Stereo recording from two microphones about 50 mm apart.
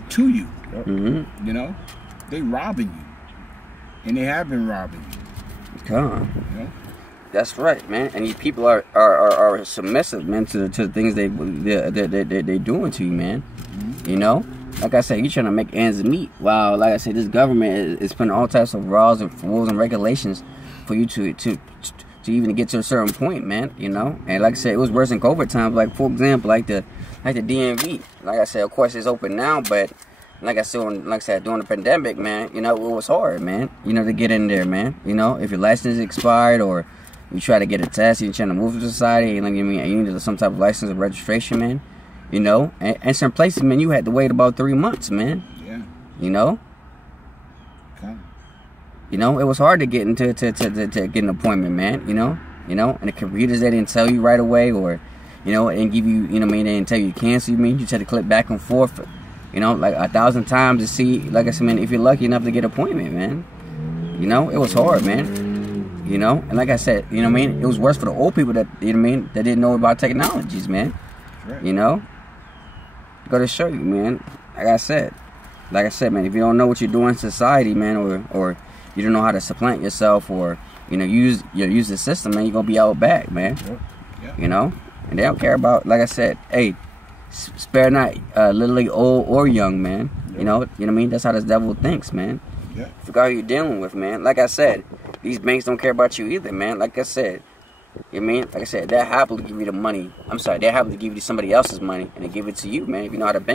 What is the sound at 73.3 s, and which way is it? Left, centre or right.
Speech, centre.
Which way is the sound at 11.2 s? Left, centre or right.
Right.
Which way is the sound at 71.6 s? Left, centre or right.
Centre.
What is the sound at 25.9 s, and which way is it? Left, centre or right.
Speech, right.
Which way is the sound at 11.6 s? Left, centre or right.
Centre.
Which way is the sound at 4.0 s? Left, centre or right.
Centre.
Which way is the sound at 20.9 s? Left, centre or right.
Centre.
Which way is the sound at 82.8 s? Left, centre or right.
Centre.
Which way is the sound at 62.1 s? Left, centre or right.
Centre.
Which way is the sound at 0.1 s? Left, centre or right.
Centre.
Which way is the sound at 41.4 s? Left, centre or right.
Centre.